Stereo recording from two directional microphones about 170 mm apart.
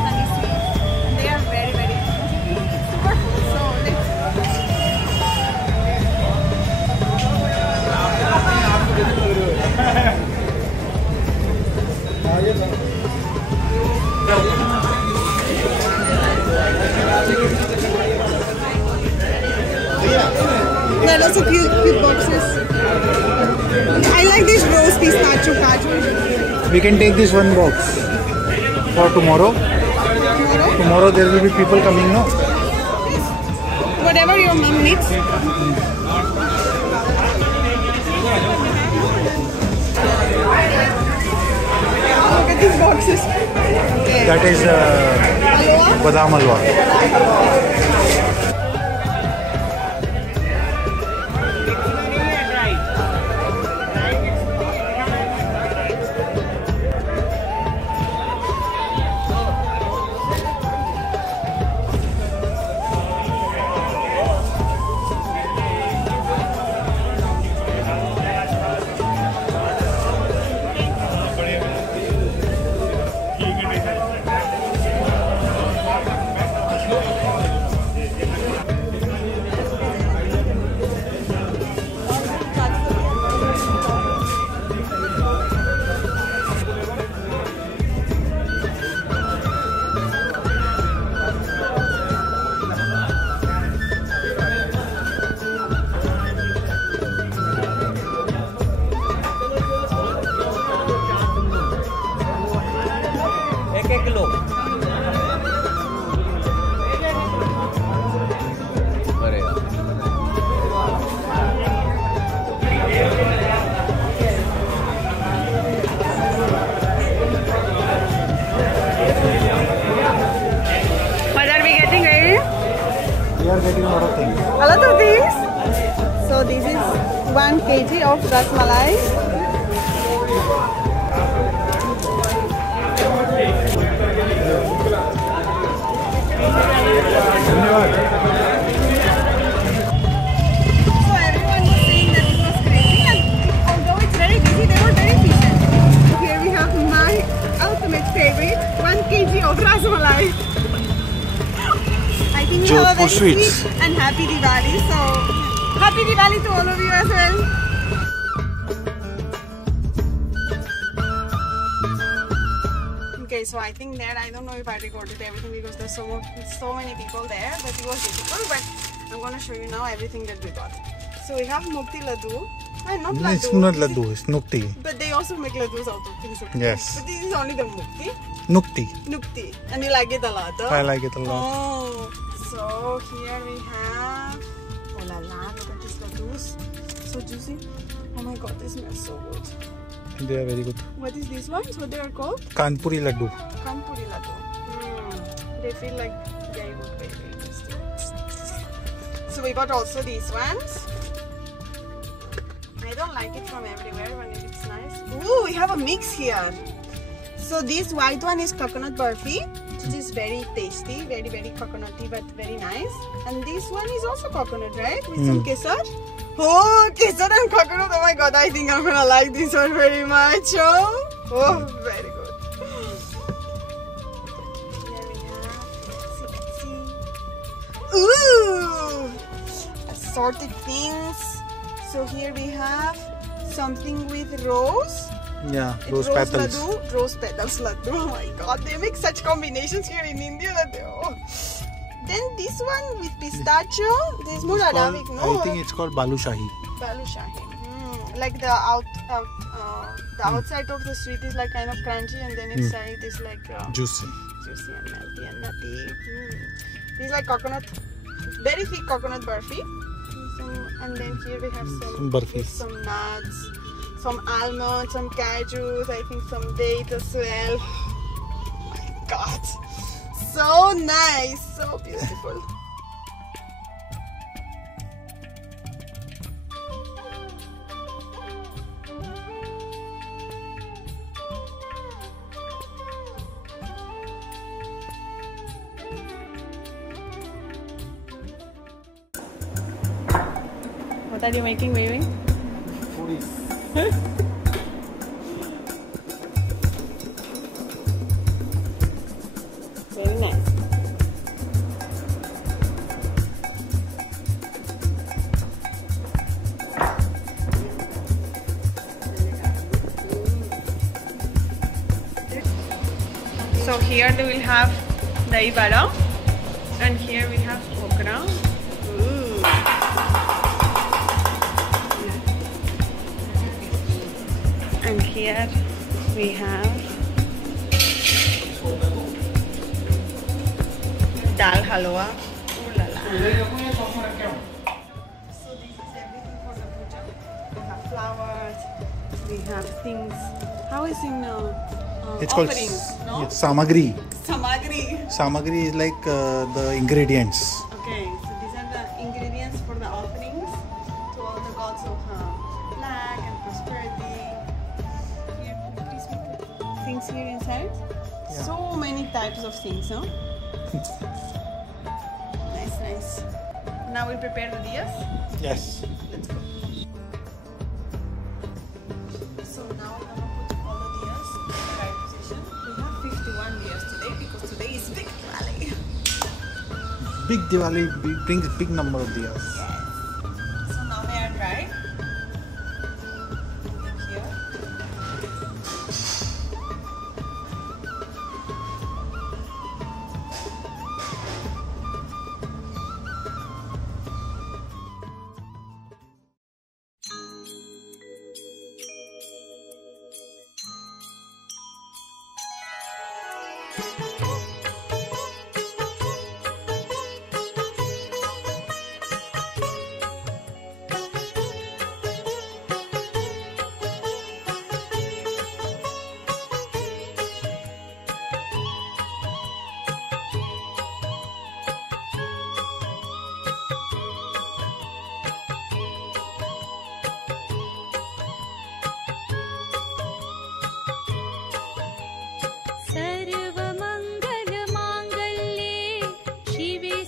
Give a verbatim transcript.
Let me see. They are very, very super full. So let's there are lots of cute, cute boxes. I like this rose pistachio kaju. We can take this one box for tomorrow. Tomorrow? Tomorrow there will be people coming, no? Whatever your mom needs. Look at these boxes. Okay. That is uh, badam halwa. Getting a lot of things. A lot of things. So this is one kg of rasmalai. So everyone was saying that it was crazy, and although it's very busy, they were very efficient. Here we have my ultimate favorite, one kg of rasmalai. I think we have a very sweet and happy Diwali. So happy Diwali to all of you as well. Okay, so I think that I don't know if I recorded everything because there's so much, so many people there that it was difficult. But I'm gonna show you now everything that we got. So we have Mukti laddu. And not laddu. It's not laddu. It's Nukti. But they also make laddus out of things. Yes. But this is only the Mukti. Nukti. Nukti. And you like it a lot, huh? I like it a lot. Oh. So here we have, oh la la, look at these laddus, so juicy. Oh my god, they smell so good. They are very good. What is this one? What they are called? Kanpuri laddu. Kanpuri laddu. Mm. They feel like very good, very, very tasty. So we got also these ones. I don't like it from everywhere, but it's nice. Ooh, we have a mix here. So this white one is coconut burfi, which is very tasty, very very coconutty but very nice. And this one is also coconut, right? With mm. some kesar. Oh, kesar and coconut. Oh my god, I think I'm gonna like this one very much. Oh, oh very good. Here we have sexy. Ooh! Assorted things. So here we have something with rose. Yeah, rose, rose petals. Laddu, rose petals laddu. Oh my god, they make such combinations here in India that they, oh. Then this one with pistachio. This is more Arabic, no? I think it's called balushahi. Balushahi. Mm, like the out, out uh, the mm. outside of the sweet is like kind of crunchy, and then inside mm. is like uh, juicy, juicy and melty and nutty. Mm. This is like coconut, very thick coconut barfi. So, and then here we have some barfi, some nuts, some almonds, some cashews. I think some dates as well. Oh my god, so nice, so beautiful. What are you making, baby? Puris. Very nice. So here we will have dahi vada, and here we have okra. And here we have dal halwa. Ooh la la. So this is everything for the puja. We have flowers. We have things. How is in uh, uh, it's offerings, called no? It's samagri. Samagri. Samagri is like uh, the ingredients. Okay, so these are the ingredients for the offerings to all the gods of uh, luck and prosperity. Things here inside. Yeah. So many types of things, huh? Nice, nice. Now we prepare the diyas? Yes. Let's go. So now we're gonna put all the diyas in the right position. We have fifty-one diyas today because today is Big Diwali. Big Diwali brings big number of diyas. Yes. So now they are dry.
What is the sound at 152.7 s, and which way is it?
Music, 25° left (ahead or behind).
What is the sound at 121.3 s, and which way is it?
Music, 10° left (ahead or behind).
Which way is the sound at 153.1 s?
5° left (ahead or behind).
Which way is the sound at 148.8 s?
10° left (ahead or behind).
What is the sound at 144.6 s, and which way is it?
Vehicle, 10° left (ahead or behind).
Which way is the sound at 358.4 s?
25° left (ahead or behind).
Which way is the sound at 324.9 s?
20° left (ahead or behind).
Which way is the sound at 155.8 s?
5° left (ahead or behind).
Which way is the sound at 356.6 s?
Centre (ahead or behind).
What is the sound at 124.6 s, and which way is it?
Music, 10° left (ahead or behind).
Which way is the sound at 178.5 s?
20° left (ahead or behind).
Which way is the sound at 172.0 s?
10° left (ahead or behind).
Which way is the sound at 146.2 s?
10° left (ahead or behind).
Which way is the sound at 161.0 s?
Centre (ahead or behind).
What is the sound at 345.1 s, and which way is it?
Speech, 5° left (ahead or behind).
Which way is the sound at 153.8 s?
5° left (ahead or behind).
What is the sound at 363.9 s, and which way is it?
Speech, 10° left (ahead or behind).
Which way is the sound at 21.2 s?
50° left (ahead or behind).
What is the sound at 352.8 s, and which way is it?
Music, 5° left (ahead or behind).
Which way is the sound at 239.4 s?
20° left (ahead or behind).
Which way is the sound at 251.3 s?
5° left (ahead or behind).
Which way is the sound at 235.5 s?
10° left (ahead or behind).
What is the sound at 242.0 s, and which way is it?
A child's voice, 20° left (ahead or behind).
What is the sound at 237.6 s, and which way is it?
Speech, 30° left (ahead or behind).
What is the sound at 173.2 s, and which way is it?
Speech, 25° left (ahead or behind).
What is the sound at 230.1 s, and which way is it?
A child's voice, 45° left (ahead or behind).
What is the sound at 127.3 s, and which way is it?
Speech, 20° left (ahead or behind).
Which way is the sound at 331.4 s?
10° left (ahead or behind).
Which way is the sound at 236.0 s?
20° left (ahead or behind).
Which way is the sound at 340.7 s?
Centre (ahead or behind).